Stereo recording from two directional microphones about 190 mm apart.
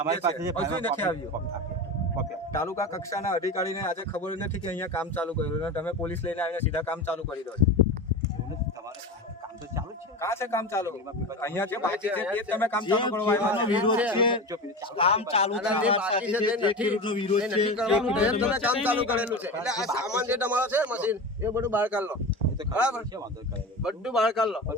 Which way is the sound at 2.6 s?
15° left (ahead or behind).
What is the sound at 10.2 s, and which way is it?
Speech, 15° left (ahead or behind).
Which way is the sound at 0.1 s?
20° right (ahead or behind).